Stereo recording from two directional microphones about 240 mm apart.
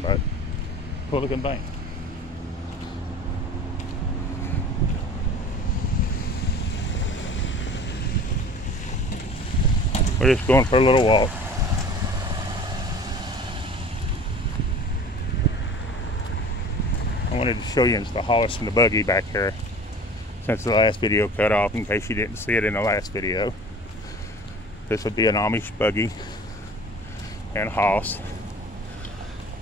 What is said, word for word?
Right. Cool looking bank. We're just going for a little walk. I wanted to show you the horse and the buggy back here since the last video cut off, in case you didn't see it in the last video. This would be an Amish buggy and horse.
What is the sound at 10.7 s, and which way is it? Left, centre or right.
Speech, left.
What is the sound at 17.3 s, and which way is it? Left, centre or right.
Speech, left.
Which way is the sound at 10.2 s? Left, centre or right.
Centre.